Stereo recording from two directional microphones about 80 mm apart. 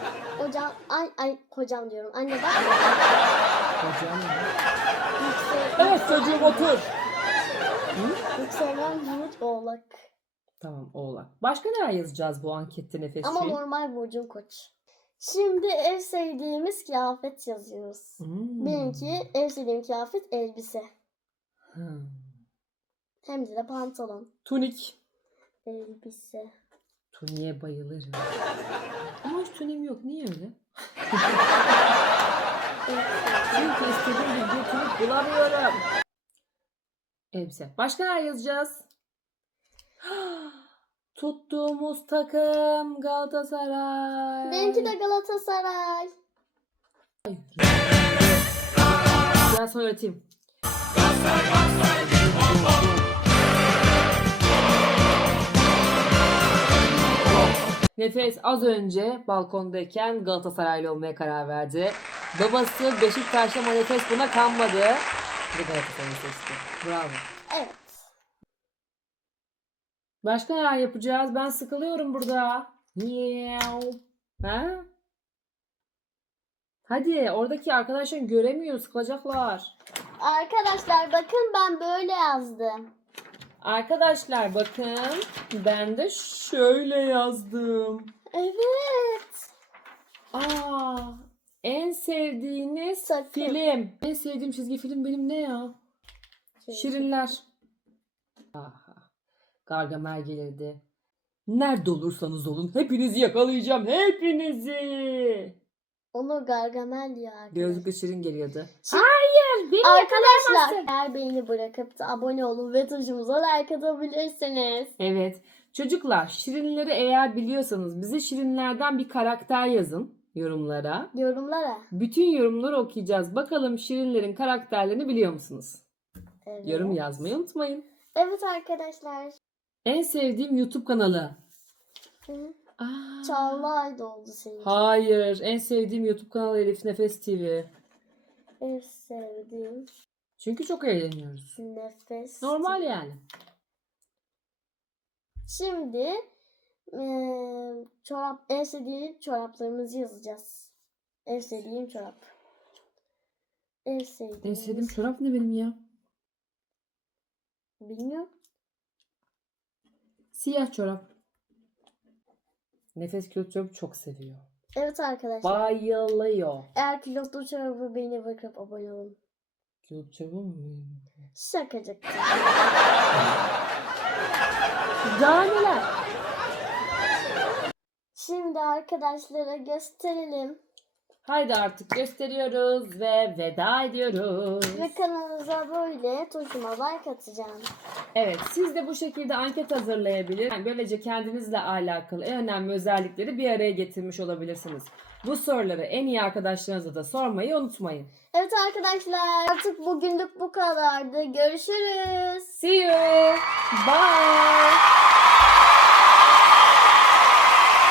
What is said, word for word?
Hocam, ay, ay hocam diyorum. Anne bak. Hocam. Evet çocuğum otur. Yükselen burç Oğlak. Tamam Oğlak. Başka ne yazacağız bu ankette Nefes? Ama normal burcum Koç. Şimdi ev sevdiğimiz kıyafet yazıyoruz. Hmm. Benimki ev sevdiğim kıyafet elbise. Hmm. Hem de pantolon. Tunik. Elbise. Tuniğe bayılırım. Ama hiç tuniğim yok. Niye öyle? Çünkü istediğim gibi tunik bulamıyorum. Elbise. Başka ne yazacağız? Tuttuğumuz takım Galatasaray. Benimki de Galatasaray. Ben sana öğreteyim. Nefes az önce balkondayken Galatasaraylı olmaya karar verdi. Babası Beşiktaş'ta ama Nefes buna kanmadı. Ve Galatasaray'ı seçti. Bravo. Evet. Başka neler yapacağız? Ben sıkılıyorum burada. Miau. Ha? Hadi oradaki arkadaşlar göremiyor, sıkılacaklar. Arkadaşlar bakın ben böyle yazdım. Arkadaşlar bakın ben de şöyle yazdım. Evet. Aa, en sevdiğiniz Sakın. film. En sevdiğim çizgi film benim ne ya? Şey, Şirinler. Aha. Gargamel gelirdi. Nerede olursanız olun hepinizi yakalayacağım. Hepinizi. Onu Gargamel ya arkadaşlar. Gözlüklü Şirin geliyordu. Şimdi, hayır beni arkadaşlar eğer beni bırakıp da abone olun ve tuşumuza like atabilirsiniz. Evet. Çocuklar Şirinleri eğer biliyorsanız bize Şirinlerden bir karakter yazın yorumlara. Yorumlara. Bütün yorumları okuyacağız. Bakalım Şirinlerin karakterlerini biliyor musunuz? Evet. Yorum yazmayı unutmayın. Evet arkadaşlar. En sevdiğim YouTube kanalı. Hı. Aa. Çağla'ydı oldu senin. Hayır. En sevdiğim YouTube kanalı Elif Nefes T V. En sevdiğim. Çünkü çok eğleniyoruz. Nefes. Normal T V. Yani. Şimdi e, çorap, en sevdiğim çoraplarımızı yazacağız. En sevdiğim çorap. En sevdiğim. En sevdiğim çorap ne benim ya? Bilmiyorum. Siyah çorap. Nefes kilotlu çorabı çok seviyor. Evet arkadaşlar. Bayılıyor. Eğer kilotlu çorabı beni bakıp abone olun. Kilotlu çorabı mı? Şakacık. Daha neler? Şimdi arkadaşlara gösterelim. Haydi artık gösteriyoruz ve veda ediyoruz. Ve kanalımıza böyle tuşuma like atacağım. Evet, siz de bu şekilde anket hazırlayabilir. Yani böylece kendinizle alakalı en önemli özellikleri bir araya getirmiş olabilirsiniz. Bu soruları en iyi arkadaşlarınıza da sormayı unutmayın. Evet arkadaşlar, artık bugünlük bu kadardı. Görüşürüz. See you. Bye.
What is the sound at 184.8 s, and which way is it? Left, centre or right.
A child's voice, left.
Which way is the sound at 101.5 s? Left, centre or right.
Right.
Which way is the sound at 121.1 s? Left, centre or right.
Left.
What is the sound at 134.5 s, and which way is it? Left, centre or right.
Speech, right.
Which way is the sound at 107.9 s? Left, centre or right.
Right.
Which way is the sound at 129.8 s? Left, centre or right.
Right.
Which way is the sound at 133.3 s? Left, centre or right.
Left.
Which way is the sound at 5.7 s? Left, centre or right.
Right.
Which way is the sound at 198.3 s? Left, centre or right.
Left.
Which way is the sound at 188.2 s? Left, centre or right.
Right.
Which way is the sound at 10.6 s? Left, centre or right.
Right.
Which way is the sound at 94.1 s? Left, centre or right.
Right.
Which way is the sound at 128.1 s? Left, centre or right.
Left.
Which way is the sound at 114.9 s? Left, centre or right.
Right.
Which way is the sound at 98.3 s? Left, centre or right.
Right.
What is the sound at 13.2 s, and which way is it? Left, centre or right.
A woman's voice, left.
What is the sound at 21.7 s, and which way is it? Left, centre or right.
Gasp, right.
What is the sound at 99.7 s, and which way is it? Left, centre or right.
Speech, right.